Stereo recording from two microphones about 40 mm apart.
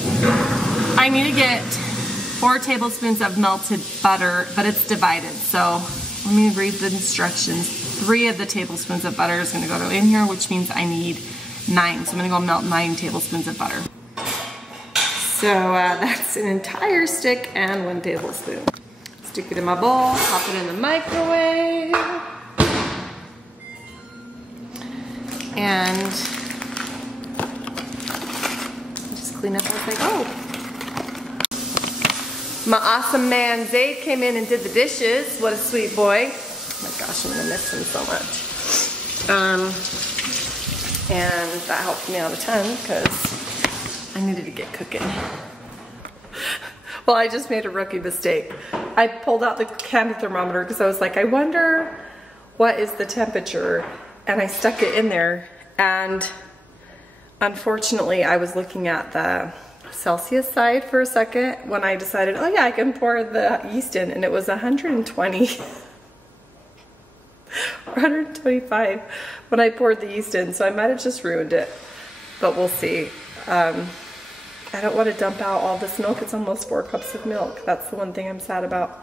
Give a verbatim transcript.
I need to get four tablespoons of melted butter, but it's divided. So let me read the instructions. Three of the tablespoons of butter is going to go in here, which means I need nine. So I'm going to go melt nine tablespoons of butter. So uh, that's an entire stick and one tablespoon. Stick it in my bowl, pop it in the microwave. And just clean up as I go. My awesome man Zaid came in and did the dishes. What a sweet boy. Oh my gosh, I'm gonna miss him so much. Um, and that helped me out a ton because I needed to get cooking. Well, I just made a rookie mistake. I pulled out the candle thermometer because I was like, I wonder what is the temperature? And I stuck it in there, and unfortunately I was looking at the Celsius side for a second when I decided, oh yeah, I can pour the yeast in, and it was one hundred twenty or one hundred twenty-five when I poured the yeast in, so I might have just ruined it, but we'll see. Um, I don't want to dump out all this milk. It's almost four cups of milk. That's the one thing I'm sad about.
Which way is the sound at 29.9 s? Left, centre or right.
Centre.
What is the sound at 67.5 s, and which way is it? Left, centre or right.
Speech, centre.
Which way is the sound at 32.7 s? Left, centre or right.
Centre.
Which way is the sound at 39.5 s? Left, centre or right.
Centre.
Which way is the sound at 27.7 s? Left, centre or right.
Centre.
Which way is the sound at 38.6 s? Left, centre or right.
Centre.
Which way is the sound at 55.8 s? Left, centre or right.
Left.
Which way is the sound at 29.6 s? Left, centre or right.
Centre.